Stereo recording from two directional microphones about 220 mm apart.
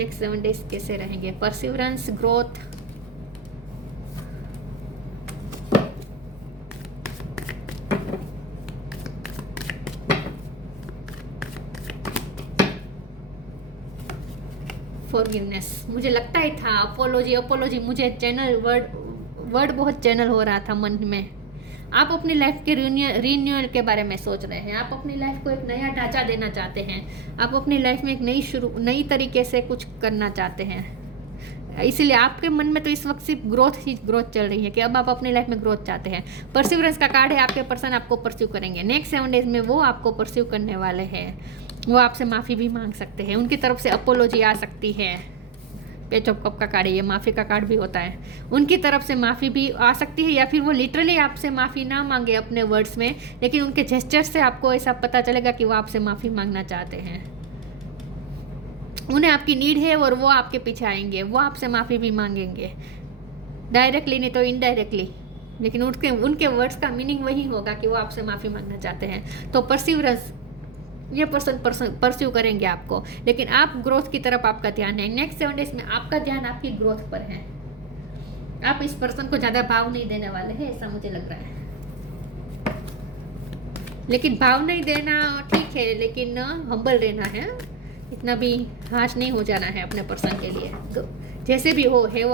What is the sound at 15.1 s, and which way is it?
A woman's voice, 45° right (ahead or behind).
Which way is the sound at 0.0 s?
45° right (ahead or behind).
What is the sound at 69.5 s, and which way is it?
A woman's voice, 45° right (ahead or behind).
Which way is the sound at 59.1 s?
50° right (ahead or behind).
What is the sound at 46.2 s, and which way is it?
A woman's voice, 45° right (ahead or behind).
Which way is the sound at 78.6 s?
50° right (ahead or behind).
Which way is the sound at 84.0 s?
45° right (ahead or behind).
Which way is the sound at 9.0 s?
Centre (ahead or behind).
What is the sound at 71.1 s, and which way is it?
A woman's voice, 45° right (ahead or behind).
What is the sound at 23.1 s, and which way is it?
A woman's voice, 45° right (ahead or behind).